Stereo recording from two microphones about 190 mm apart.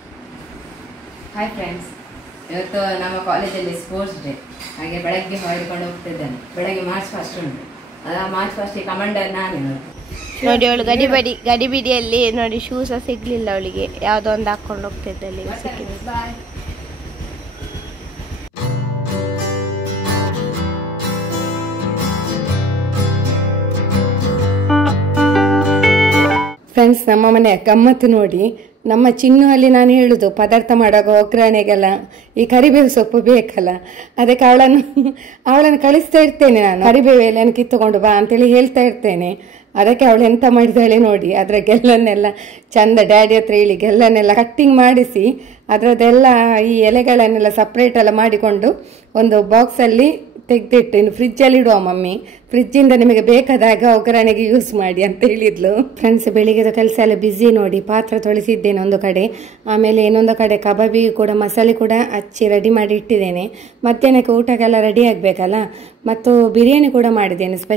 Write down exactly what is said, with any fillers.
Hi friends, ಇವತ್ತು ನಮ್ಮ ಕಾಲೇಜಲ್ಲಿ ಸ್ಪೋರ್ಟ್ಸ್ ಡೇ. ಹಾಗೆ ಬೆಳಗ್ಗೆ ಹೊರಡ್ಕೊಂಡು ಹೋಗ್ತಿದ್ದೇನೆ. ಬೆಳಗ್ಗೆ ಮಾರ್ಚ್ ಫಸ್ಟ್ ಉಂಟು. ಮಾರ್ಚ್ ಫಸ್ಟ್ ಕಮಾಂಡರ್ ನಾನು ನೋಡಿ. ಅವಳು ಗಡಿಬಿಡಿ ಗಡಿಬಿಡಿಯಲ್ಲಿ ನೋಡಿ ಶೂ ಸಹ ಸಿಗ್ಲಿಲ್ಲ ಅವಳಿಗೆ. ಯಾವುದೋ ಒಂದು ಹಾಕೊಂಡು ಹೋಗ್ತಿದ್ದೆ, ಅಲ್ಲಿಗೆ ಸಿಕ್ಕಿದೆ. ಬಾಯ್. ಫ್ರೆಂಡ್ಸ್, ನಮ್ಮ ಮನೆ ಗಮ್ಮತ್ತು ನೋಡಿ. ನಮ್ಮ ಚಿನ್ನು ಅಲ್ಲಿ ನಾನು ಹೇಳುದು ಪದಾರ್ಥ ಮಾಡುವಾಗ ಒಗ್ಗರಣೆಗೆಲ್ಲ ಈ ಕರಿಬೇವು ಸೊಪ್ಪು ಬೇಕಲ್ಲ, ಅದಕ್ಕೆ ಅವಳನ್ನು ಅವಳನ್ನು ಕಳಿಸ್ತಾ ಇರ್ತೇನೆ. ನಾನು ಕರಿಬೇವು ಎಲೆಯನ್ನು ಕಿತ್ತುಕೊಂಡು ಬಾ ಅಂತೇಳಿ ಹೇಳ್ತಾ ಇರ್ತೇನೆ. ಅದಕ್ಕೆ ಅವಳು ಎಂತ ಮಾಡಿದಾಳೆ ನೋಡಿ, ಅದರ ಗೆಲ್ಲನ್ನೆಲ್ಲ ಚಂದ ಡ್ಯಾಡಿ ಹತ್ರ ಹೇಳಿ ಗೆಲ್ಲನ್ನೆಲ್ಲ ಕಟ್ಟಿಂಗ್ ಮಾಡಿಸಿ ಅದರದ್ದೆಲ್ಲ ಈ ಎಲೆಗಳನ್ನೆಲ್ಲ ಸಪ್ರೇಟ್ ಎಲ್ಲ ಮಾಡಿಕೊಂಡು ಒಂದು ಬಾಕ್ಸಲ್ಲಿ ತೆಗೆದಿಟ್ಟು ಇನ್ನು ಫ್ರಿಜ್ಜಲ್ಲಿ ಇಡುವ ಮಮ್ಮಿ, ಫ್ರಿಜ್ಜಿಂದ ನಿಮಗೆ ಬೇಕಾದಾಗ ಒಗ್ಗರಣೆಗೆ ಯೂಸ್ ಮಾಡಿ ಅಂತ ಹೇಳಿದ್ಲು. ಫ್ರೆಂಡ್ಸ್, ಬೆಳಿಗ್ಗೆದ ಕೆಲಸ ಎಲ್ಲ ಬಿಸಿ ನೋಡಿ. ಪಾತ್ರ ತೊಳಿಸಿದ್ದೇನೆ ಒಂದು ಕಡೆ, ಆಮೇಲೆ ಇನ್ನೊಂದು ಕಡೆ ಕಬಾಬಿಗೆ ಕೂಡ ಮಸಾಲೆ ಕೂಡ ಹಚ್ಚಿ ರೆಡಿ ಮಾಡಿ ಇಟ್ಟಿದ್ದೇನೆ. ಮಧ್ಯಾಹ್ನಕ್ಕೆ ಊಟಕ್ಕೆಲ್ಲ ರೆಡಿ ಆಗಬೇಕಲ್ಲ. ಮತ್ತು ಬಿರಿಯಾನಿ ಕೂಡ ಮಾಡಿದ್ದೇನೆ ಸ್ಪೆಷಲ್.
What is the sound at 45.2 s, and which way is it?
Speech, 40° right (ahead or behind).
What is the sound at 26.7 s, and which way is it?
A woman's voice, 50° right (ahead or behind).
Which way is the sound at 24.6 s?
Centre (ahead or behind).